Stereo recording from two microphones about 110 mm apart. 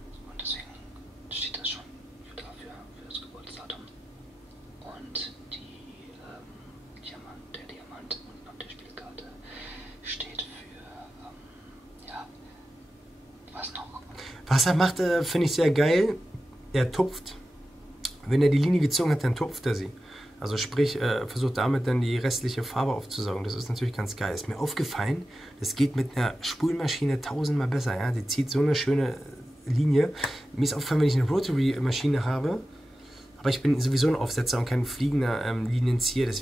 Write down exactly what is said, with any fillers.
Und deswegen steht das schon für dafür, für das Geburtsdatum. Und die ähm, Diamant, der Diamant unten auf der Spielkarte steht für, ähm, ja, was noch? Was er macht, äh, finde ich sehr geil. Er tupft. Wenn er die Linie gezogen hat, dann tupft er sie. Also sprich, äh, versucht damit dann die restliche Farbe aufzusaugen. Das ist natürlich ganz geil. Ist mir aufgefallen, das geht mit einer Spulmaschine tausendmal besser. Ja? Die zieht so eine schöne Linie. Mir ist aufgefallen, wenn ich eine Rotary-Maschine habe, aber ich bin sowieso ein Aufsetzer und kein fliegender ähm, Linienzieher, deswegen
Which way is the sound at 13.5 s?
15° right (ahead or behind).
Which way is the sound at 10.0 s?
15° right (ahead or behind).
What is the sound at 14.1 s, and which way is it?
Speech, centre (ahead or behind).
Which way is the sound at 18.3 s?
Centre (ahead or behind).